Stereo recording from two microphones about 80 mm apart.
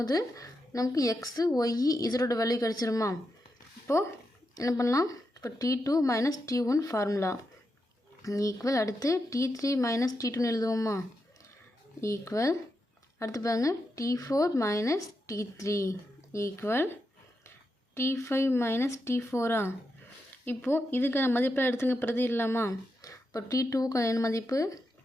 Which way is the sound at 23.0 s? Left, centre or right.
Left.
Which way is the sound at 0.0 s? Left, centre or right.
Left.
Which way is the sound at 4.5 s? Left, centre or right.
Left.